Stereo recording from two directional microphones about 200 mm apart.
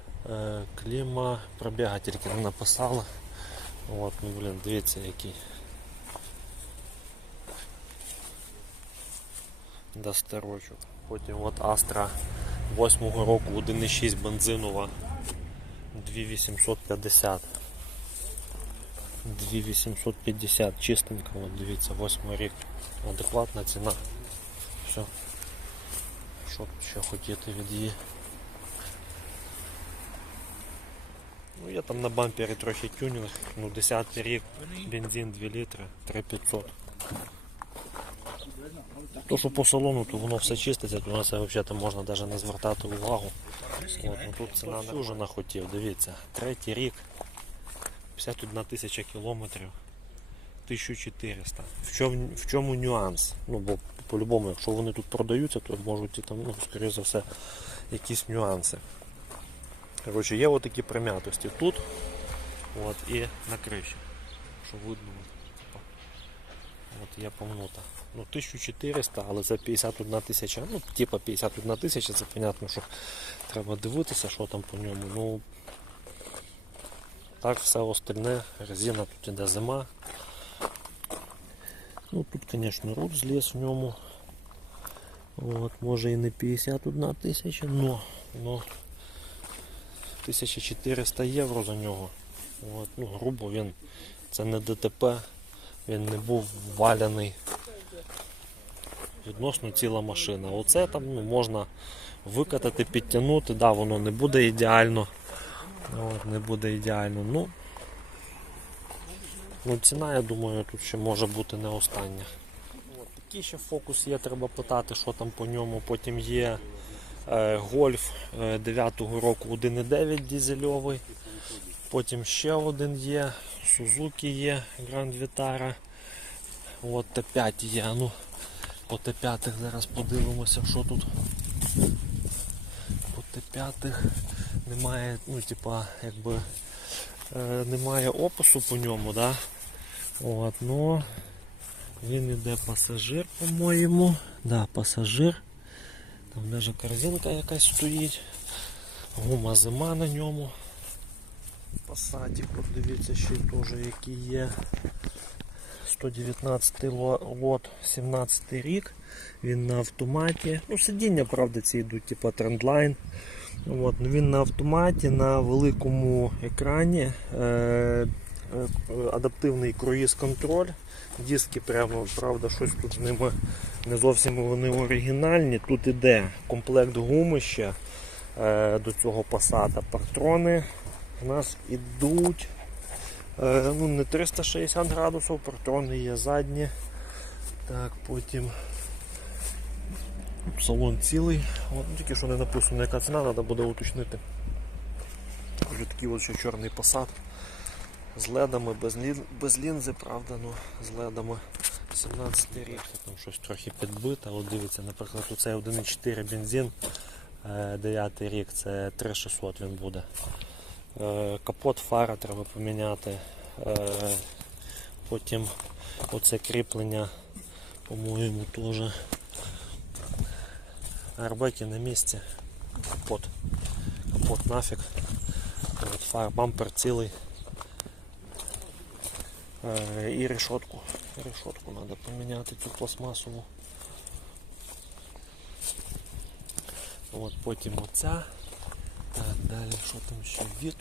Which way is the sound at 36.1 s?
15° left (ahead or behind).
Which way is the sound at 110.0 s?
Centre (ahead or behind).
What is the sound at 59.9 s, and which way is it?
Speech, centre (ahead or behind).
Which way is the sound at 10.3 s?
10° right (ahead or behind).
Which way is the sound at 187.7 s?
5° left (ahead or behind).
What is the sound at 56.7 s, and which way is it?
Speech, 10° right (ahead or behind).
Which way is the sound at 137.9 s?
5° left (ahead or behind).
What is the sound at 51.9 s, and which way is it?
Speech, 15° left (ahead or behind).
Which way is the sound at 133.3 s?
5° left (ahead or behind).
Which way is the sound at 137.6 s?
10° right (ahead or behind).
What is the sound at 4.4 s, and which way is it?
Speech, centre (ahead or behind).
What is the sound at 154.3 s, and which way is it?
Speech, 10° left (ahead or behind).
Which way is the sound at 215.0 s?
Centre (ahead or behind).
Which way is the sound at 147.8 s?
10° right (ahead or behind).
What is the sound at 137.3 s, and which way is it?
Speech, 10° left (ahead or behind).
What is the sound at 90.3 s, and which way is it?
Speech, centre (ahead or behind).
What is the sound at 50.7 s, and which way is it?
Speech, centre (ahead or behind).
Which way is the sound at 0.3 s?
5° left (ahead or behind).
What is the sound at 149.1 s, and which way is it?
Speech, centre (ahead or behind).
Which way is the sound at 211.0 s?
Centre (ahead or behind).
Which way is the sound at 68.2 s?
Centre (ahead or behind).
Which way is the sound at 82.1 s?
15° right (ahead or behind).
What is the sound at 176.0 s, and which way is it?
Speech, 5° left (ahead or behind).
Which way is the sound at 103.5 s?
5° left (ahead or behind).